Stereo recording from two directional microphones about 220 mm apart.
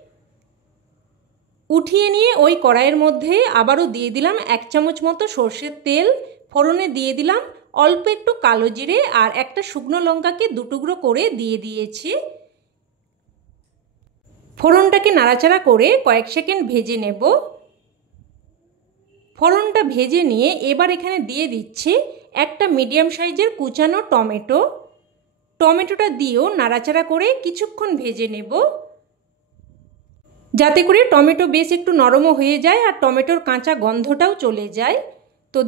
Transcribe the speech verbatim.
উঠিয়ে নিয়ে ওই কড়াইয়ের মধ্যে আবারও দিয়ে দিলাম এক চামচ মতো সর্ষের তেল। ফোড়নে দিয়ে দিলাম অল্প একটু কালো জিরে আর একটা শুকনো লঙ্কাকে দুটুকরো করে দিয়ে দিয়েছি। ফোড়নটাকে নাড়াচাড়া করে কয়েক সেকেন্ড ভেজে নেব। ফোড়নটা ভেজে নিয়ে এবার এখানে দিয়ে দিচ্ছি একটা মিডিয়াম সাইজের কুচানো টমেটো। টমেটোটা দিয়েও নাড়াচাড়া করে কিছুক্ষণ ভেজে নেব, যাতে করে টমেটো বেশ একটু নরমও হয়ে যায় আর টমেটোর কাঁচা গন্ধটাও চলে যায়। তো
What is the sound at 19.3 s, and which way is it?
A woman's voice, 45° right (ahead or behind).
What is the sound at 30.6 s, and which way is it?
A woman's voice, 45° right (ahead or behind).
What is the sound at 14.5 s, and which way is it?
A woman's voice, 45° right (ahead or behind).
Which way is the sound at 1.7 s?
50° right (ahead or behind).